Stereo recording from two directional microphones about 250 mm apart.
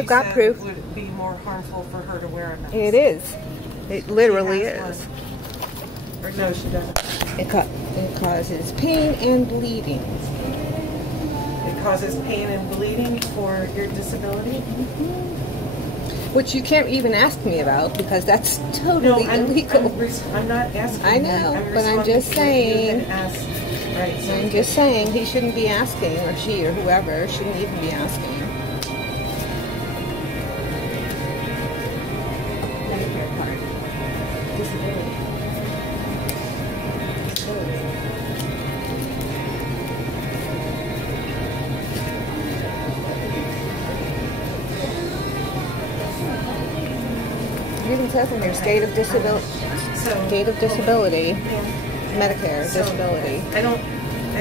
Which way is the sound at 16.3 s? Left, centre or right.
Left.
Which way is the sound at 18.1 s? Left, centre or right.
Left.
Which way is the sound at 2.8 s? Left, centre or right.
Centre.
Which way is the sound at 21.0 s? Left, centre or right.
Left.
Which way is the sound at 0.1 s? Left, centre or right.
Centre.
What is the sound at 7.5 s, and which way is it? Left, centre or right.
Speech, left.